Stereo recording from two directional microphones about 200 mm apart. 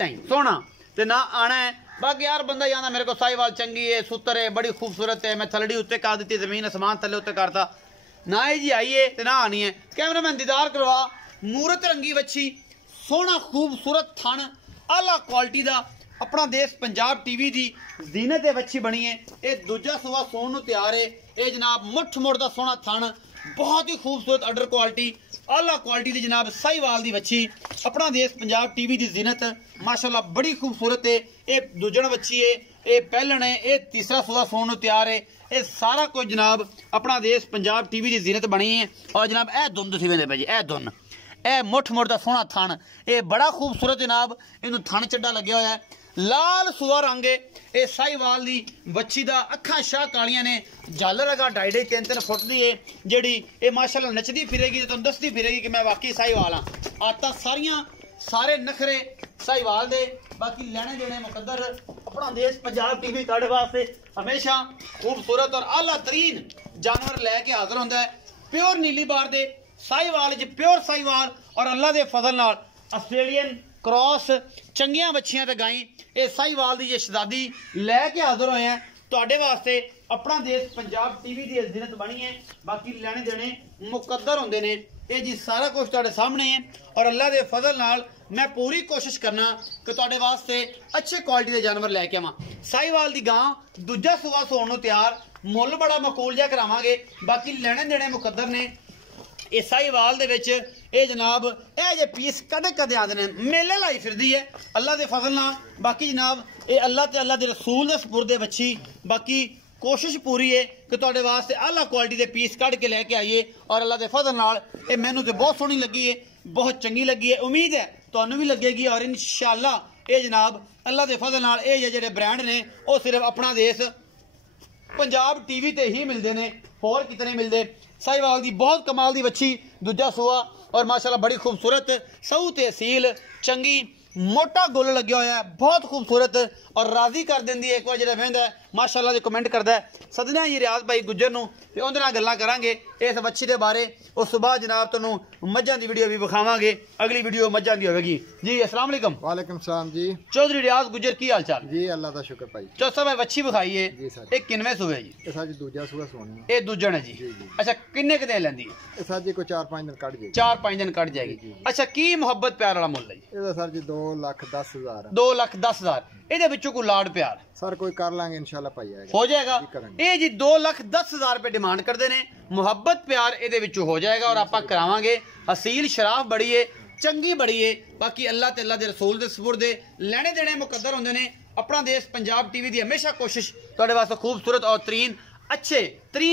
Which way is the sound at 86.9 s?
45° left (ahead or behind).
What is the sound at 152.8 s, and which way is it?
A man's voice, centre (ahead or behind).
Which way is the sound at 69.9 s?
35° right (ahead or behind).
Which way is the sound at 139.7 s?
15° right (ahead or behind).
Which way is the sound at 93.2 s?
60° left (ahead or behind).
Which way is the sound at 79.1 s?
45° left (ahead or behind).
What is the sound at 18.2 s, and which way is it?
Speech, 10° right (ahead or behind).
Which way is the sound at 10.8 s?
15° left (ahead or behind).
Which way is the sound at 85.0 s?
20° left (ahead or behind).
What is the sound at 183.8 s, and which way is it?
A man's voice, 10° left (ahead or behind).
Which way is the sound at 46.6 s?
25° left (ahead or behind).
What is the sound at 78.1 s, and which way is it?
Speech, 25° left (ahead or behind).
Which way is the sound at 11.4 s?
50° left (ahead or behind).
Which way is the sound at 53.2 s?
45° left (ahead or behind).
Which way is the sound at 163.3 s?
10° right (ahead or behind).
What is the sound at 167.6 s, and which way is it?
A man's voice, 10° right (ahead or behind).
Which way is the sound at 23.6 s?
35° left (ahead or behind).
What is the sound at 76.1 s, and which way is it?
A man's voice, 25° right (ahead or behind).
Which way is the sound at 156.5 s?
5° left (ahead or behind).